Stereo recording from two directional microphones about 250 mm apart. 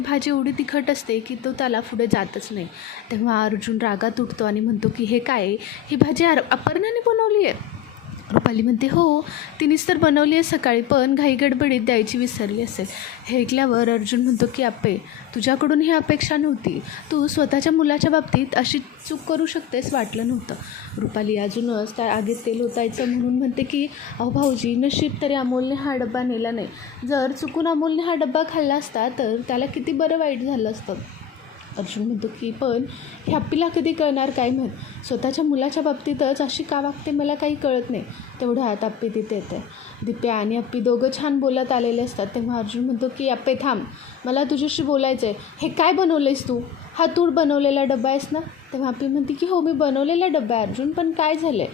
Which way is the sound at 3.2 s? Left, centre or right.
Left.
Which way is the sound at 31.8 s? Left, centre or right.
Left.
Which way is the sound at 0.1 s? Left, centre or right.
Left.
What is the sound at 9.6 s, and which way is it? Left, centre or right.
A woman's voice, left.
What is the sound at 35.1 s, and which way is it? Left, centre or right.
A woman's voice, left.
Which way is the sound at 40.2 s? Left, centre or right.
Left.